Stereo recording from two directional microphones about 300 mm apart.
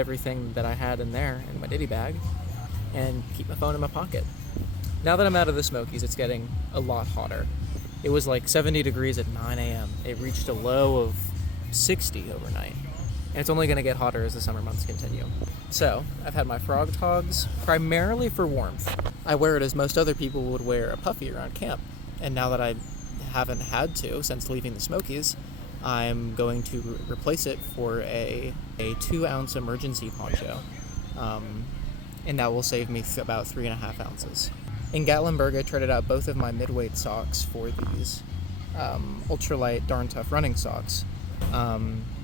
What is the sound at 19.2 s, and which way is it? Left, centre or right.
Speech, left.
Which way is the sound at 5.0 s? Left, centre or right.
Left.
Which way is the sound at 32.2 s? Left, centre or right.
Centre.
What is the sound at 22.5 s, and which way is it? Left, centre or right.
Speech, centre.